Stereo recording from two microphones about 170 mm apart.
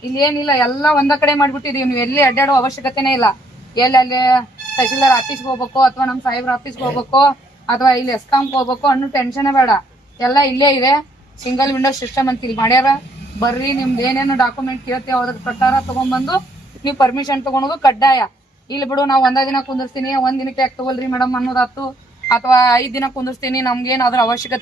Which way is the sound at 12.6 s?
20° left (ahead or behind).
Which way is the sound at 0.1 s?
20° left (ahead or behind).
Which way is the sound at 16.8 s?
20° left (ahead or behind).